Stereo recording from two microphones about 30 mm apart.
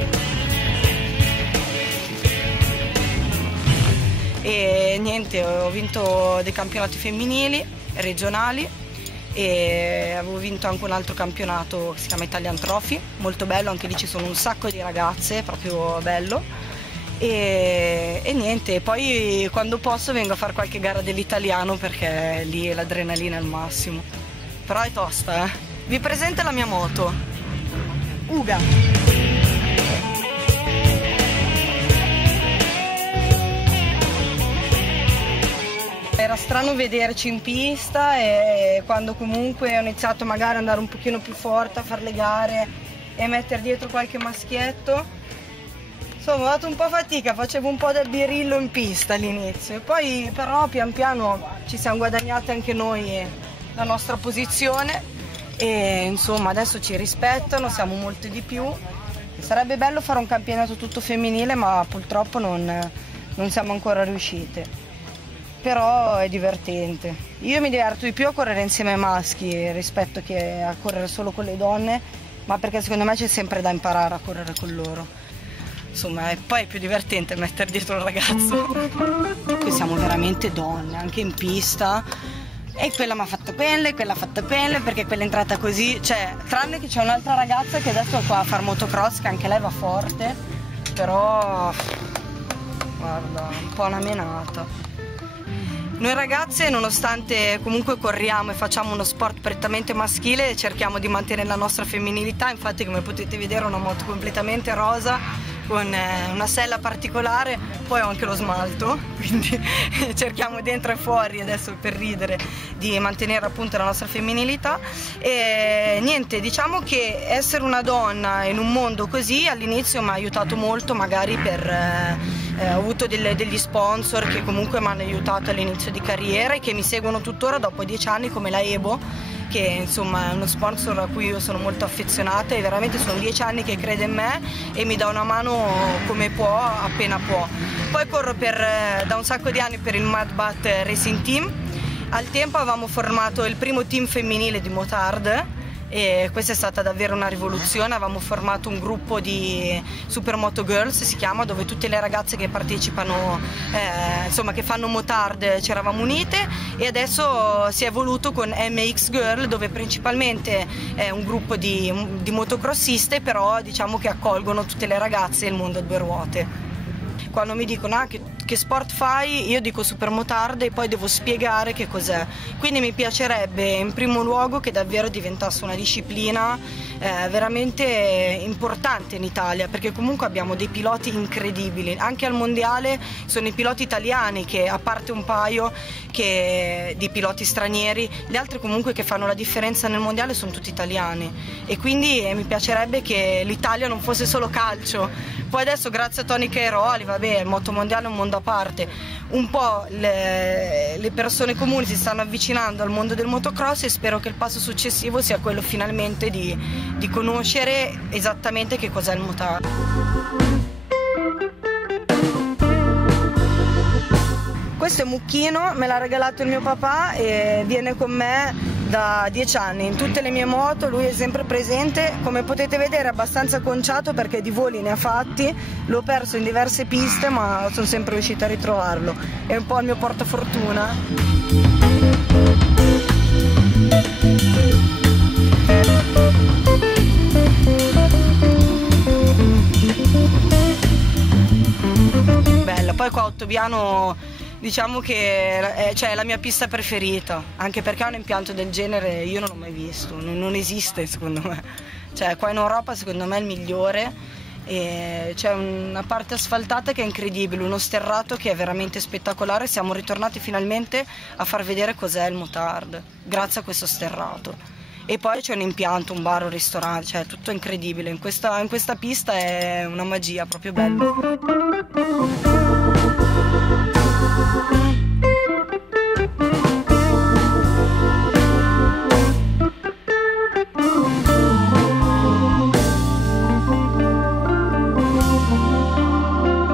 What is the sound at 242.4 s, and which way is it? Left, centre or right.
Speech, centre.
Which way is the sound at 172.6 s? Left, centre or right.
Left.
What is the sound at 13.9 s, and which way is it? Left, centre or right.
Speech, centre.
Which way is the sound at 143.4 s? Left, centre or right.
Centre.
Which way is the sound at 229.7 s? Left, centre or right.
Right.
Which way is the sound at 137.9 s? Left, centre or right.
Centre.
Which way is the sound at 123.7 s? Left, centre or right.
Centre.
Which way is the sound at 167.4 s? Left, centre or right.
Left.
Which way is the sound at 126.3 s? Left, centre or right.
Centre.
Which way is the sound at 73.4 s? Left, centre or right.
Right.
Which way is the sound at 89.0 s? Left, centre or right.
Centre.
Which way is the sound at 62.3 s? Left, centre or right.
Centre.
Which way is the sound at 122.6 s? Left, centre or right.
Centre.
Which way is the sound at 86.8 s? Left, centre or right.
Left.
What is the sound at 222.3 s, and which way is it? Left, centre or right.
Speech, right.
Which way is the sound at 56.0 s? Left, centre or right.
Right.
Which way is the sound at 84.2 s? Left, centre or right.
Left.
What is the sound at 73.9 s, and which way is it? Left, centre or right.
Speech, centre.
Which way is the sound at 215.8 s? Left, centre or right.
Right.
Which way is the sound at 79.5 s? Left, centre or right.
Centre.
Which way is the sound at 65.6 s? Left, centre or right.
Centre.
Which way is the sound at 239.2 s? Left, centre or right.
Centre.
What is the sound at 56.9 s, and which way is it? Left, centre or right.
Speech, centre.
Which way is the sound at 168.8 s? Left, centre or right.
Centre.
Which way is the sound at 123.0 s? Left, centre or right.
Centre.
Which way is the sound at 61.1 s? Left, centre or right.
Right.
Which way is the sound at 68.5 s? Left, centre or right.
Right.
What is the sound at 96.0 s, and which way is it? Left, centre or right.
Speech, centre.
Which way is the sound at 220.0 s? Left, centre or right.
Right.